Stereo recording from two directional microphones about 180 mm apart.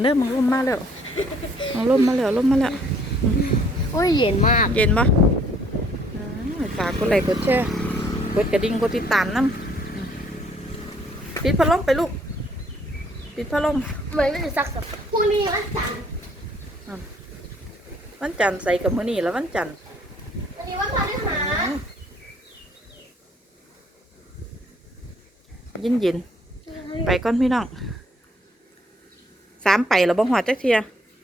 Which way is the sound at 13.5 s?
Centre (ahead or behind).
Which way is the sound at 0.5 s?
15° left (ahead or behind).